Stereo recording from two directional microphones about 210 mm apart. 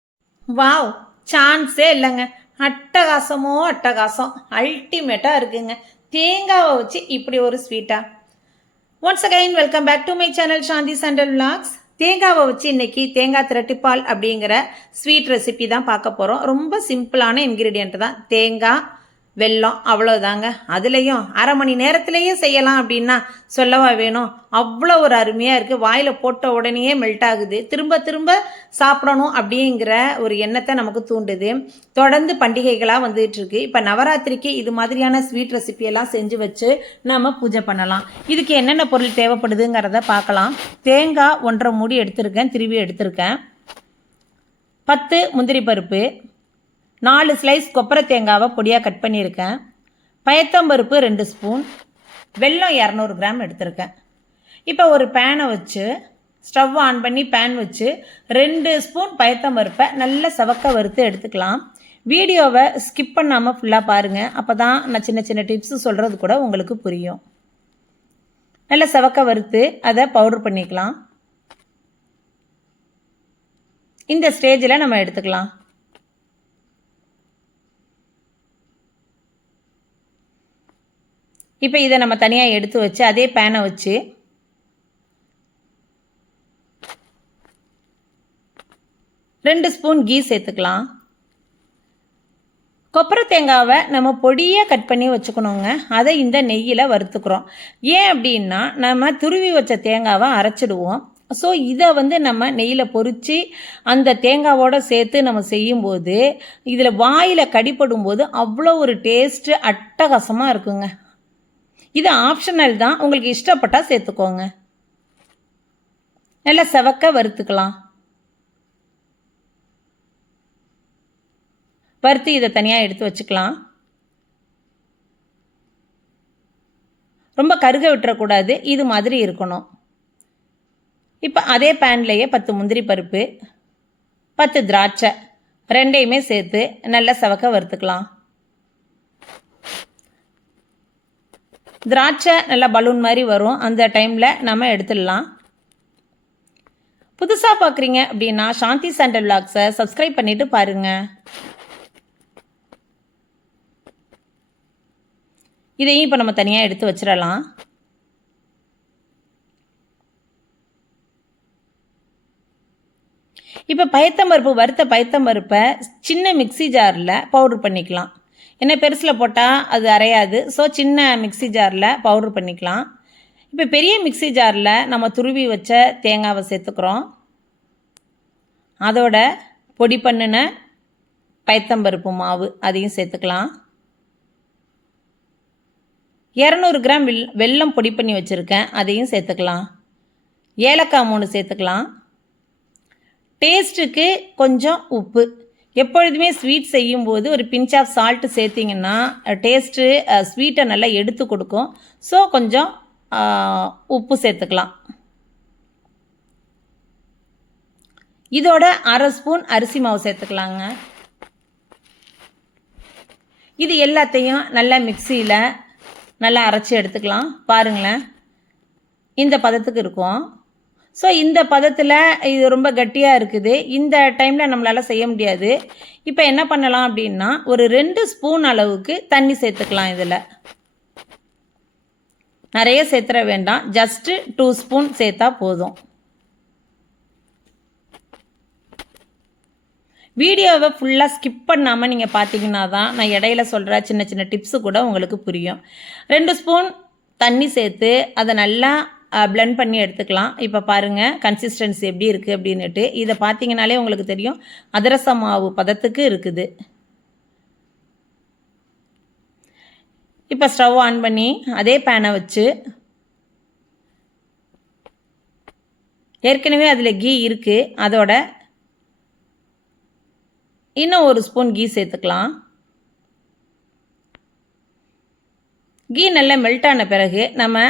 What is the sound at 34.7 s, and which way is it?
A woman's voice, 10° left (ahead or behind).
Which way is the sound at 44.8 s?
5° right (ahead or behind).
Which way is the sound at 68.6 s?
10° right (ahead or behind).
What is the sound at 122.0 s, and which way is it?
A woman's voice, 5° right (ahead or behind).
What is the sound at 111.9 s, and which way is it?
A woman's voice, 5° right (ahead or behind).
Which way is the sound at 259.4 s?
5° right (ahead or behind).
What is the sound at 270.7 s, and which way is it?
A woman's voice, 5° right (ahead or behind).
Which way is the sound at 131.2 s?
5° right (ahead or behind).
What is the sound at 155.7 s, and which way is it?
A woman's voice, 5° right (ahead or behind).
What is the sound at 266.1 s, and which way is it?
A woman's voice, 5° right (ahead or behind).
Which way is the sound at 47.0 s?
10° right (ahead or behind).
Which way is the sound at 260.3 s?
5° right (ahead or behind).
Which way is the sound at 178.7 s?
Centre (ahead or behind).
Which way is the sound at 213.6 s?
10° right (ahead or behind).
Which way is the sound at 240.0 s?
5° right (ahead or behind).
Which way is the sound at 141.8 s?
5° right (ahead or behind).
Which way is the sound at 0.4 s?
5° left (ahead or behind).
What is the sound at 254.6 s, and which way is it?
A woman's voice, 5° right (ahead or behind).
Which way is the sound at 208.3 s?
5° right (ahead or behind).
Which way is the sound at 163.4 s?
Centre (ahead or behind).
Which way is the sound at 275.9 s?
5° right (ahead or behind).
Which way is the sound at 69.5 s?
10° right (ahead or behind).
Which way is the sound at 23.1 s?
Centre (ahead or behind).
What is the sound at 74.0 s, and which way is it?
A woman's voice, 10° right (ahead or behind).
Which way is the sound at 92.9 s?
5° right (ahead or behind).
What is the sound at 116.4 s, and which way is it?
A woman's voice, 5° right (ahead or behind).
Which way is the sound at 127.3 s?
5° right (ahead or behind).